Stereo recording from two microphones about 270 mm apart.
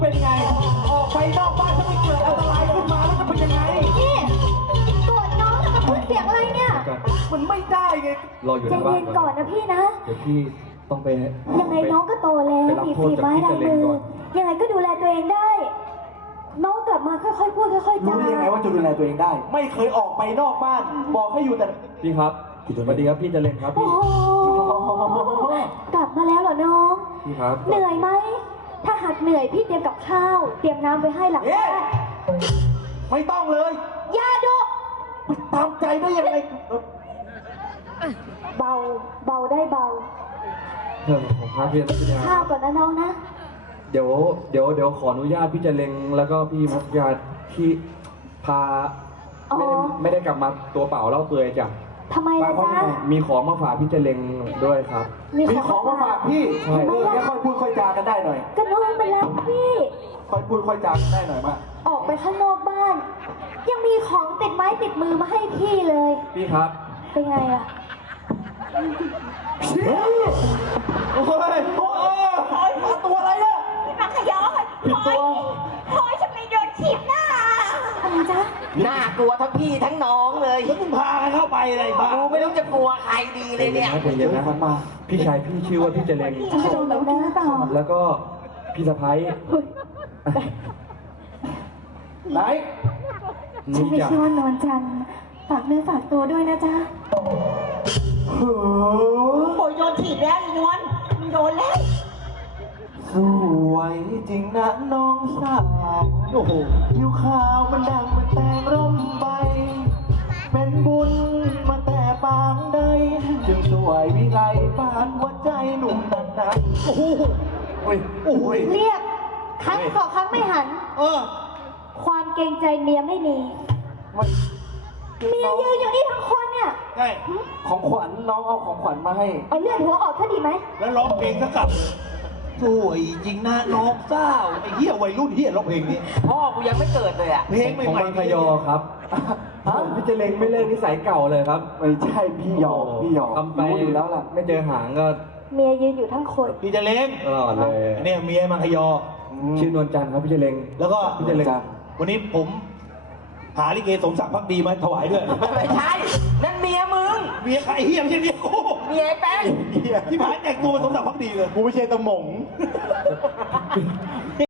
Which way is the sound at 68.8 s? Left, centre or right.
Centre.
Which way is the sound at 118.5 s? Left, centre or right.
Centre.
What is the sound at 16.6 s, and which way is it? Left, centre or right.
A woman's voice, centre.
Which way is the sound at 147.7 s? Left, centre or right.
Centre.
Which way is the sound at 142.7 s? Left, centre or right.
Right.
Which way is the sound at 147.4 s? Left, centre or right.
Right.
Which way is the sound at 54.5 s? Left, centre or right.
Centre.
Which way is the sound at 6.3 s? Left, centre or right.
Centre.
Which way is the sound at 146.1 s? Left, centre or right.
Centre.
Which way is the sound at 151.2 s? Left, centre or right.
Centre.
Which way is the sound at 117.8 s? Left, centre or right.
Centre.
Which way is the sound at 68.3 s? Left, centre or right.
Right.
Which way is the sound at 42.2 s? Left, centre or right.
Centre.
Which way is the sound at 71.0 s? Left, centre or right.
Centre.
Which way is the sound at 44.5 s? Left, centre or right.
Centre.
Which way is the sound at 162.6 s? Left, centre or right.
Centre.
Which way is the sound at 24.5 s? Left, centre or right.
Right.